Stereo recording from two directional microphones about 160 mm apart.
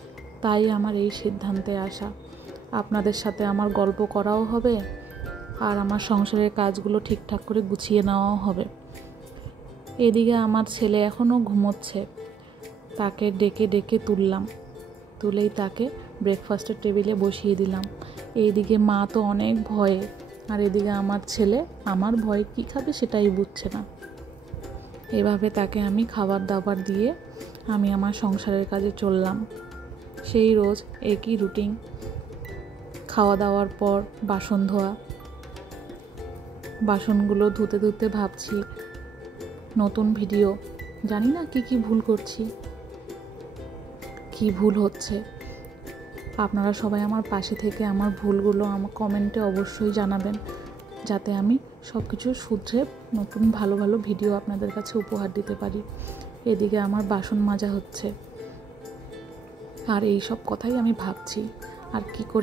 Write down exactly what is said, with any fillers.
তাই আমার এই সিদ্ধান্তে আসা, আপনাদের সাথে আমার গল্প করাও হবে আর আমার সংসারের কাজগুলো ঠিকঠাক করে গুছিয়ে নেওয়াও হবে। এদিকে আমার ছেলে এখনও ঘুমোচ্ছে, তাকে ডেকে ডেকে তুললাম, তুলেই তাকে ব্রেকফাস্টের টেবিলে বসিয়ে দিলাম। এইদিকে মা তো অনেক ভয়ে, আর এদিকে আমার ছেলে আমার ভয় কী খাবে সেটাই বুঝছে না। এভাবে তাকে আমি খাবার দাবার দিয়ে আমি আমার সংসারের কাজে চললাম। সেই রোজ একই রুটিন, খাওয়া দাওয়ার পর বাসন ধোয়া। বাসনগুলো ধুতে ধুতে ভাবছি নতুন ভিডিও, জানি না কি কি ভুল করছি, কি ভুল হচ্ছে। আপনারা সবাই আমার পাশে থেকে আমার ভুলগুলো আমার কমেন্টে অবশ্যই জানাবেন, যাতে আমি সব কিছু শুধরে নতুন ভালো ভালো ভিডিও আপনাদের কাছে উপহার দিতে পারি। এদিকে আমার বাসন মাজা হচ্ছে, আর এই সব কথাই আমি ভাবছি আর কি করে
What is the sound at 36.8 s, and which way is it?
A woman's voice, 35° right (ahead or behind).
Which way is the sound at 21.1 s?
25° right (ahead or behind).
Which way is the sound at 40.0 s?
25° right (ahead or behind).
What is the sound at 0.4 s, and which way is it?
A woman's voice, 30° right (ahead or behind).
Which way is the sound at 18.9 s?
35° right (ahead or behind).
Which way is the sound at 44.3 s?
25° right (ahead or behind).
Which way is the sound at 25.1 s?
35° right (ahead or behind).